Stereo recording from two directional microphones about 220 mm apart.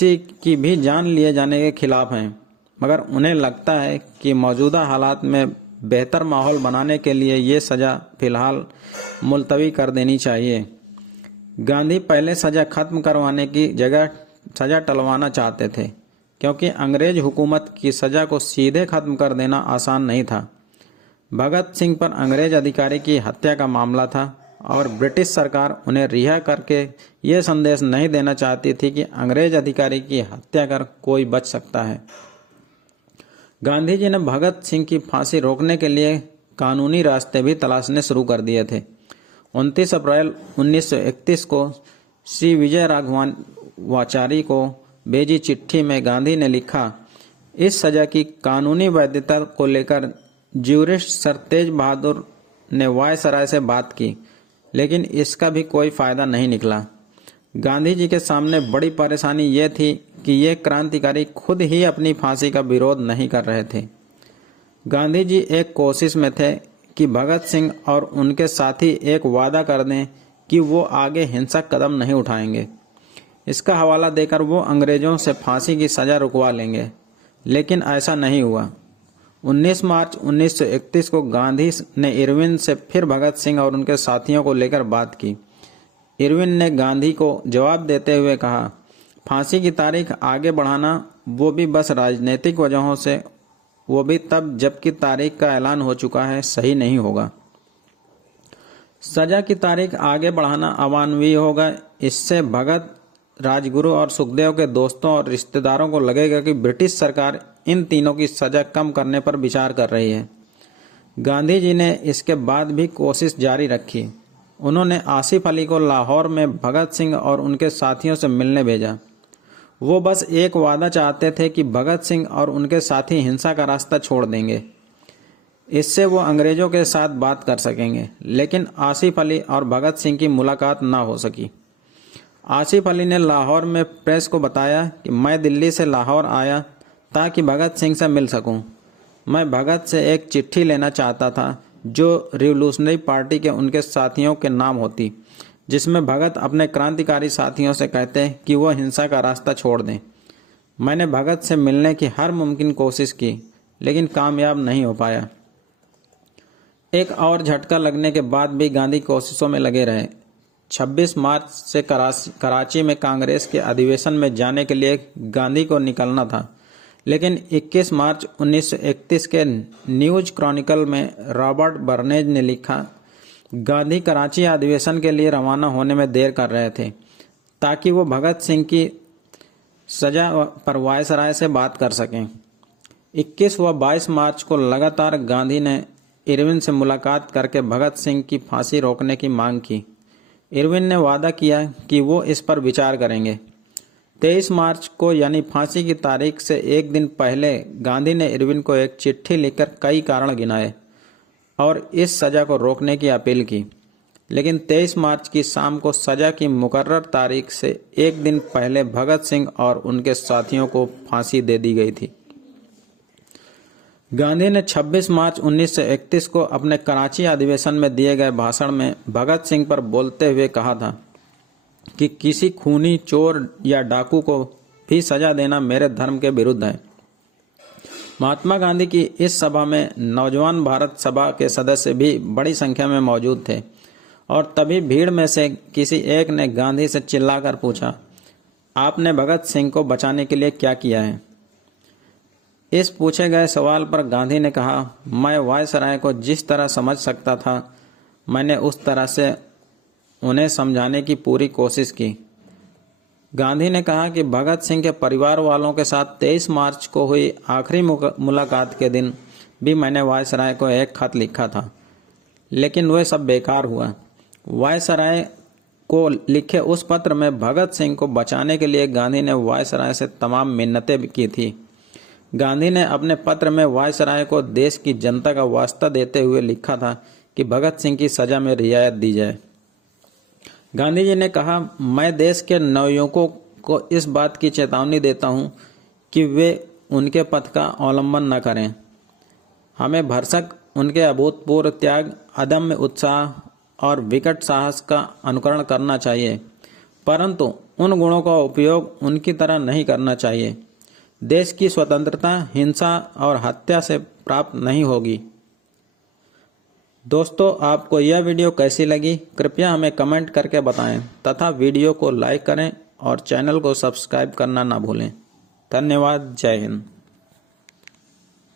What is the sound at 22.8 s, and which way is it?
A man's voice, 40° right (ahead or behind).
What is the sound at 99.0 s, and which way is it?
A man's voice, 40° right (ahead or behind).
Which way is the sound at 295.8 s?
35° right (ahead or behind).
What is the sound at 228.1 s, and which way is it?
Speech, 35° right (ahead or behind).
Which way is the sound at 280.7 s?
35° right (ahead or behind).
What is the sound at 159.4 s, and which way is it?
Speech, 35° right (ahead or behind).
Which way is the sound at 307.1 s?
35° right (ahead or behind).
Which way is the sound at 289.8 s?
35° right (ahead or behind).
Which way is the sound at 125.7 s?
40° right (ahead or behind).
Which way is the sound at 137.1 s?
40° right (ahead or behind).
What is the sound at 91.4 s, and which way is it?
A man's voice, 40° right (ahead or behind).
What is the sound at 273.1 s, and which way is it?
A man's voice, 35° right (ahead or behind).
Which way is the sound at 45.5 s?
40° right (ahead or behind).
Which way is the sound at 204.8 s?
35° right (ahead or behind).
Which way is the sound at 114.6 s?
30° right (ahead or behind).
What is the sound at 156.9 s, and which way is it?
A man's voice, 35° right (ahead or behind).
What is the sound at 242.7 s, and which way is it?
Speech, 35° right (ahead or behind).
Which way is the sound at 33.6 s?
40° right (ahead or behind).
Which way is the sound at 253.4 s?
35° right (ahead or behind).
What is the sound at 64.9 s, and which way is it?
A man's voice, 40° right (ahead or behind).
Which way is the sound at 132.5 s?
40° right (ahead or behind).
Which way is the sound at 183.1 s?
30° right (ahead or behind).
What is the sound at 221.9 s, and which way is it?
A man's voice, 40° right (ahead or behind).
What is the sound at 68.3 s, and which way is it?
A man's voice, 40° right (ahead or behind).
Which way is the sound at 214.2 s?
40° right (ahead or behind).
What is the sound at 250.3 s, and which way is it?
A man's voice, 35° right (ahead or behind).